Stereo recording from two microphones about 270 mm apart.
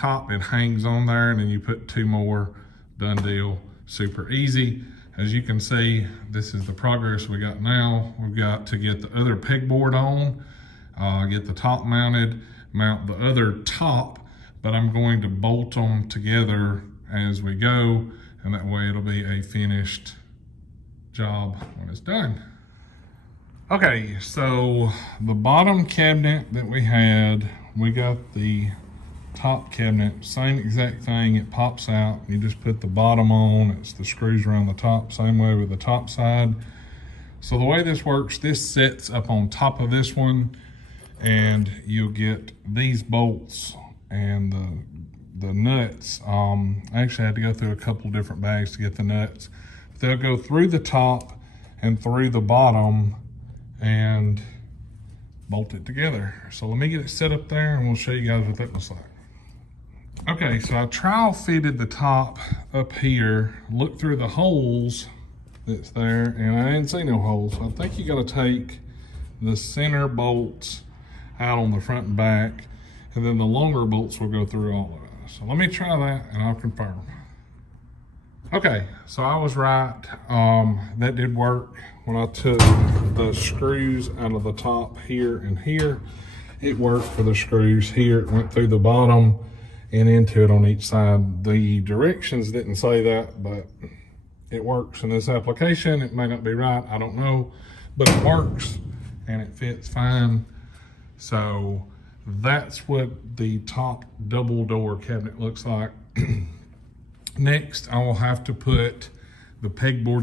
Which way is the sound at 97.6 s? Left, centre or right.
Centre.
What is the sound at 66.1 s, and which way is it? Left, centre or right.
Speech, centre.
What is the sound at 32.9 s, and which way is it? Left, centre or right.
Speech, centre.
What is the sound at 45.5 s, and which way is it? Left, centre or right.
Speech, centre.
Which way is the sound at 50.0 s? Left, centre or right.
Centre.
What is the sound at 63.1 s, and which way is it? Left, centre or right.
Speech, centre.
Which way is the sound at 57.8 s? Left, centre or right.
Centre.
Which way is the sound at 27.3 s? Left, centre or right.
Centre.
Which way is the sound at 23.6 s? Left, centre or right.
Centre.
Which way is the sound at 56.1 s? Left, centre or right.
Centre.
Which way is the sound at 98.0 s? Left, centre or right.
Centre.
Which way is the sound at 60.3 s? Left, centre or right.
Centre.